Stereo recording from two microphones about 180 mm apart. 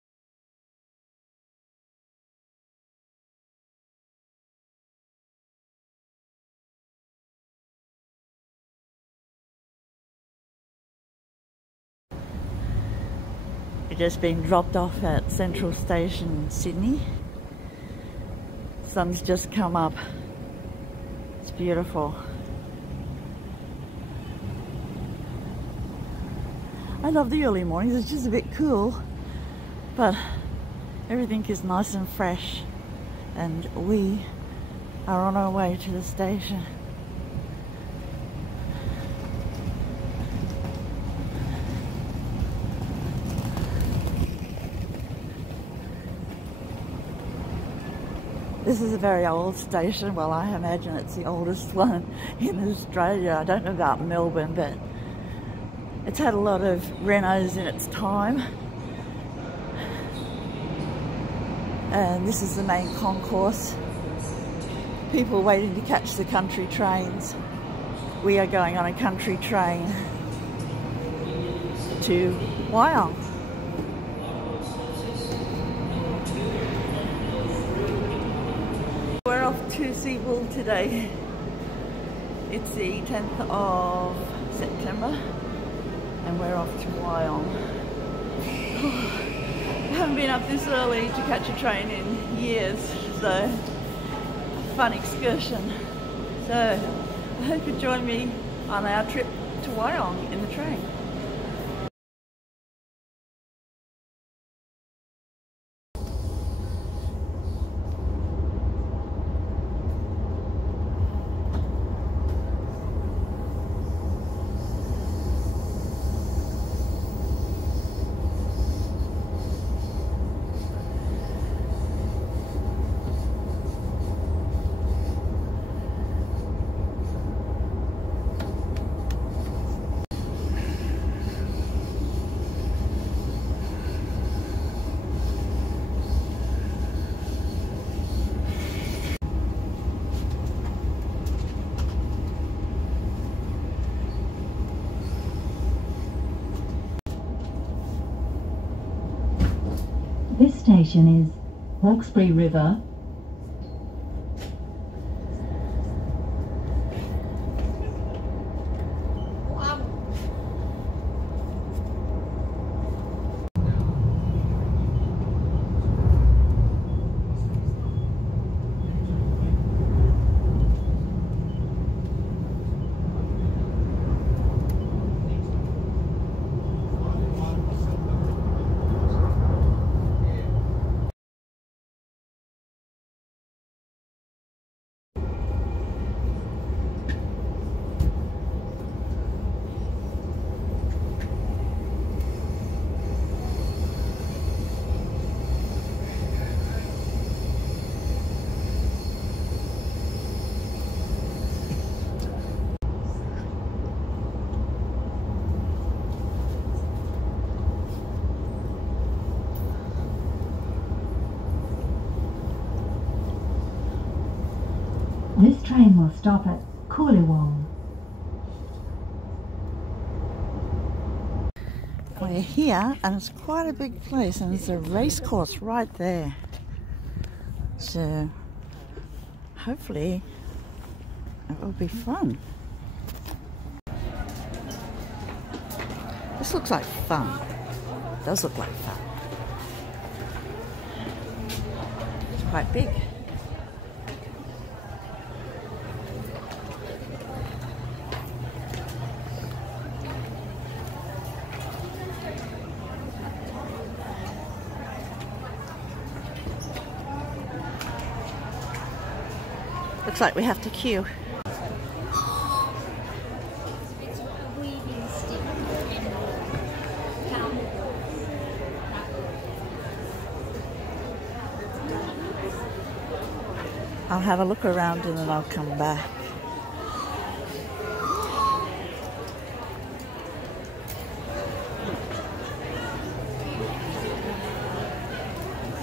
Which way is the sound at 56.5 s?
5° right (ahead or behind).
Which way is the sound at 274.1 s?
10° right (ahead or behind).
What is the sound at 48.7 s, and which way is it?
Speech, 15° right (ahead or behind).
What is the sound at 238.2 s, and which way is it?
Speech, 15° left (ahead or behind).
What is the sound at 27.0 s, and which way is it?
Speech, 15° right (ahead or behind).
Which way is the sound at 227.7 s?
20° right (ahead or behind).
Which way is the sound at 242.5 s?
5° left (ahead or behind).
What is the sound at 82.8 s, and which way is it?
Speech, 5° left (ahead or behind).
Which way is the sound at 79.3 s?
10° left (ahead or behind).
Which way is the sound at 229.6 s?
5° right (ahead or behind).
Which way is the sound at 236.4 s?
5° left (ahead or behind).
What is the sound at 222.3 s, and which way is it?
A woman's voice, 20° right (ahead or behind).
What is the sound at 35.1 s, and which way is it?
Speech, 10° right (ahead or behind).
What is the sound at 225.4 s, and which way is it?
Speech, 10° right (ahead or behind).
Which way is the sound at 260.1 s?
5° right (ahead or behind).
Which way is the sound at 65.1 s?
20° right (ahead or behind).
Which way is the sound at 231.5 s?
10° right (ahead or behind).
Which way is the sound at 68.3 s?
10° right (ahead or behind).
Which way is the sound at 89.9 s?
5° left (ahead or behind).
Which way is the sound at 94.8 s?
5° left (ahead or behind).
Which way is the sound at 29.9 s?
10° right (ahead or behind).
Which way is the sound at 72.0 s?
10° right (ahead or behind).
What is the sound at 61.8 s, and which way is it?
Speech, 15° right (ahead or behind).